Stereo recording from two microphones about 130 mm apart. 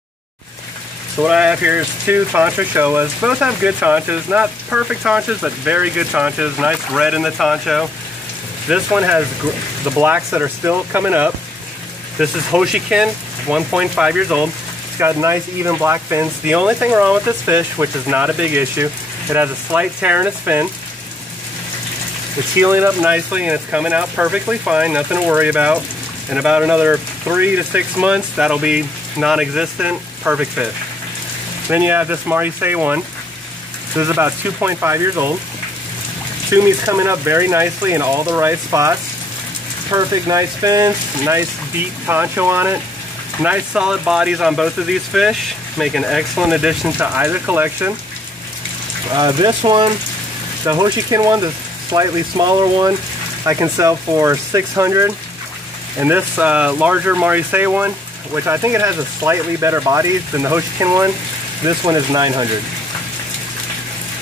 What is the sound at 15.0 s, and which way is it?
Speech, 20° right (ahead or behind).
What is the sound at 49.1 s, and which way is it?
Speech, 35° right (ahead or behind).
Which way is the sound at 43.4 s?
10° right (ahead or behind).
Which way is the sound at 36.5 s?
20° right (ahead or behind).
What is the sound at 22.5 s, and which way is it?
Speech, 20° right (ahead or behind).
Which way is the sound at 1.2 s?
10° right (ahead or behind).